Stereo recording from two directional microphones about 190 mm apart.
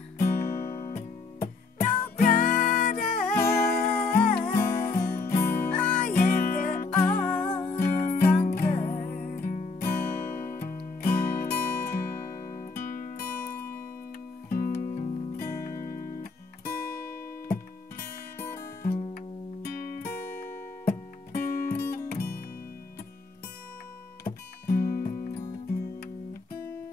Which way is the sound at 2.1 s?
45° left (ahead or behind).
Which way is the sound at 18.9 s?
30° left (ahead or behind).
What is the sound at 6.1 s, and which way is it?
Music, 50° left (ahead or behind).